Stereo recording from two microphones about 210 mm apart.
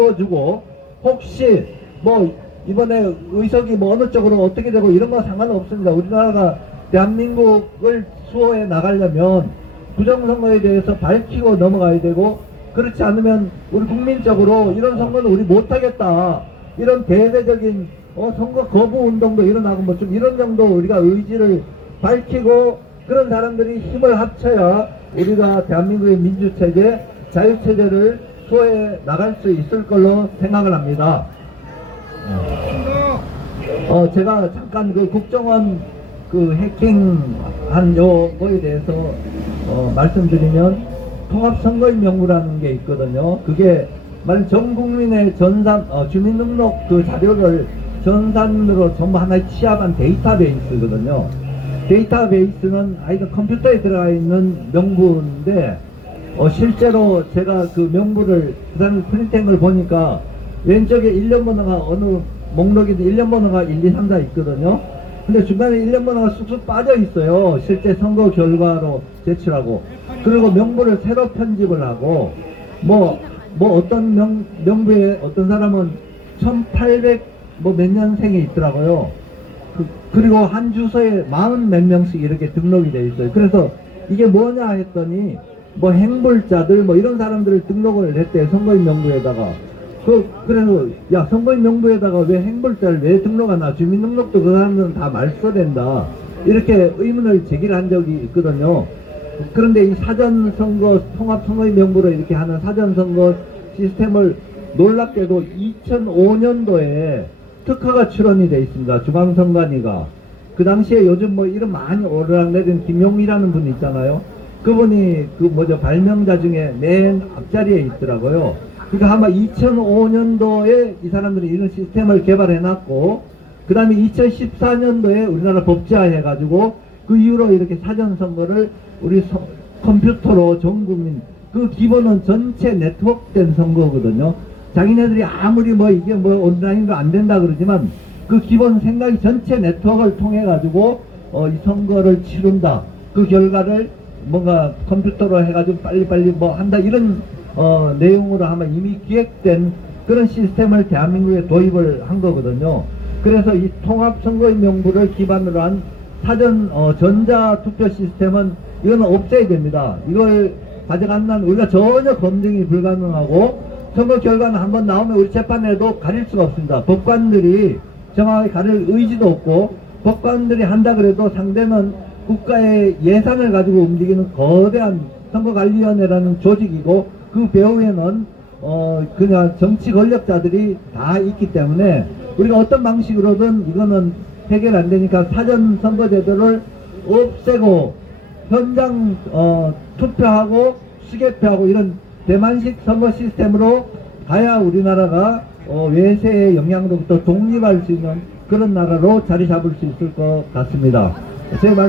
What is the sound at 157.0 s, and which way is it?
Speech, 45° left (ahead or behind).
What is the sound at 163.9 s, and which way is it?
Speech, 45° left (ahead or behind).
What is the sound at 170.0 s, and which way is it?
Speech, 45° left (ahead or behind).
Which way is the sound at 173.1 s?
45° left (ahead or behind).